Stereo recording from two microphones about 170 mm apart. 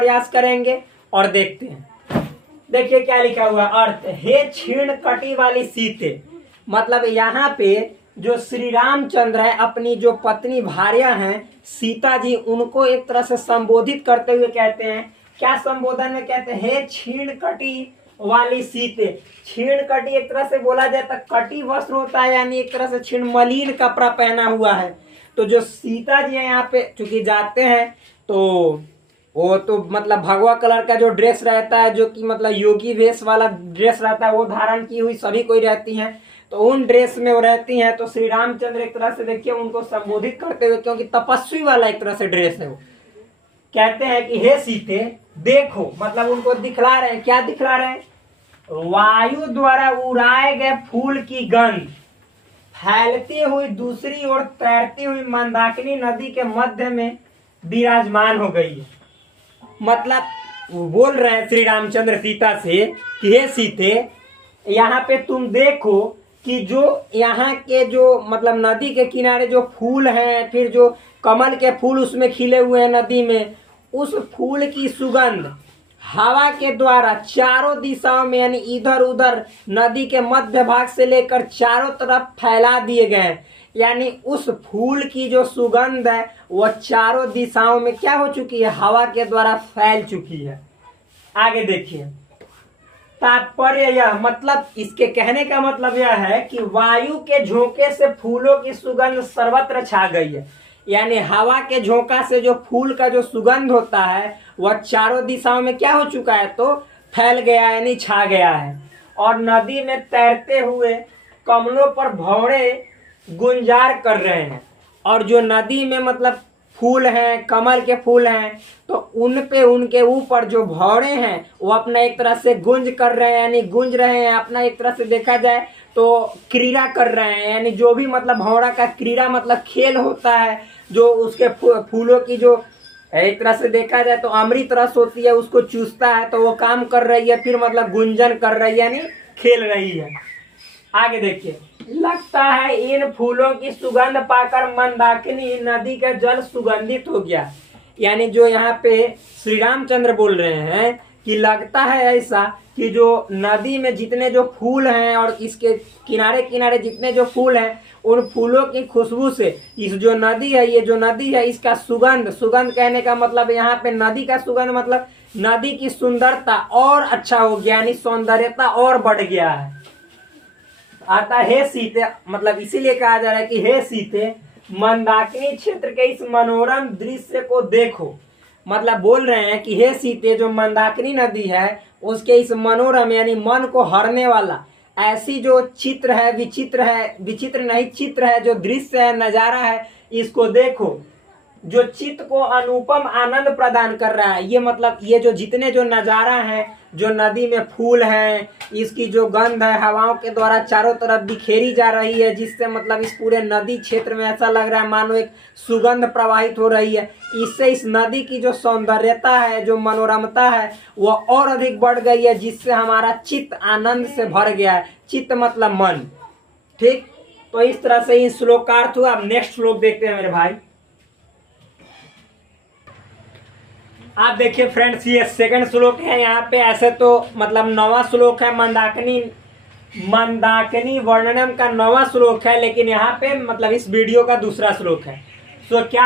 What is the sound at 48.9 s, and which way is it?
Speech, 10° right (ahead or behind).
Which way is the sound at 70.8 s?
25° right (ahead or behind).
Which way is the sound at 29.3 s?
25° right (ahead or behind).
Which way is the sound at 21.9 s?
30° right (ahead or behind).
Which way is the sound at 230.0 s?
15° right (ahead or behind).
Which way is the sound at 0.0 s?
30° right (ahead or behind).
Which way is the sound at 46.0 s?
20° right (ahead or behind).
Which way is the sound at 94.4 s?
40° right (ahead or behind).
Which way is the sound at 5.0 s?
30° right (ahead or behind).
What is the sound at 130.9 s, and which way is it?
Speech, 20° right (ahead or behind).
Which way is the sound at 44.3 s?
25° right (ahead or behind).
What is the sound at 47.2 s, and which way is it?
Speech, 30° right (ahead or behind).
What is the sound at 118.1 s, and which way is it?
Speech, 25° right (ahead or behind).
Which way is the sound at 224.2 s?
90° right.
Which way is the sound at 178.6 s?
35° right (ahead or behind).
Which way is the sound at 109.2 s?
10° right (ahead or behind).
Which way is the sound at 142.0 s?
15° right (ahead or behind).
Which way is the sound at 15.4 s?
25° right (ahead or behind).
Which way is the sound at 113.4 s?
30° right (ahead or behind).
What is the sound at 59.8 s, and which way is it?
Speech, 40° right (ahead or behind).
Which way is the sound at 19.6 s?
20° right (ahead or behind).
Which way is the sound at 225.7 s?
35° right (ahead or behind).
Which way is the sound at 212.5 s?
25° right (ahead or behind).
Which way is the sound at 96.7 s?
20° right (ahead or behind).